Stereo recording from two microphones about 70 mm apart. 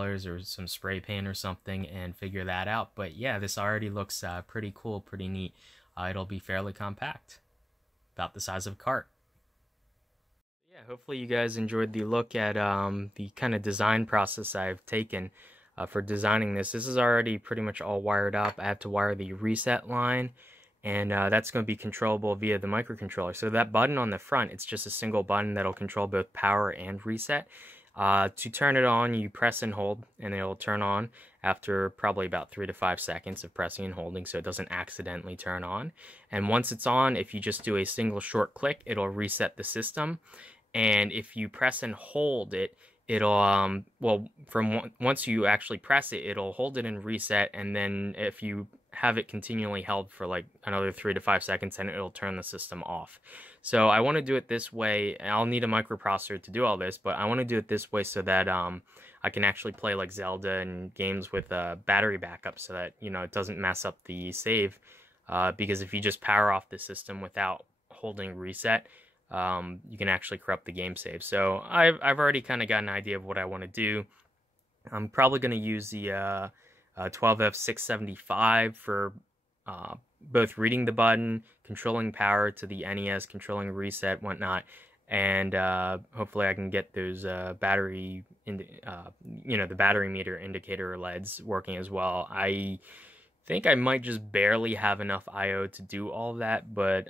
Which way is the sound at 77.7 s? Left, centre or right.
Right.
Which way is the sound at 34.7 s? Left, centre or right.
Centre.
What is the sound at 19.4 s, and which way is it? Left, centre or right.
Speech, centre.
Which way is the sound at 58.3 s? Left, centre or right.
Right.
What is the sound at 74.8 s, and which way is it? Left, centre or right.
Speech, right.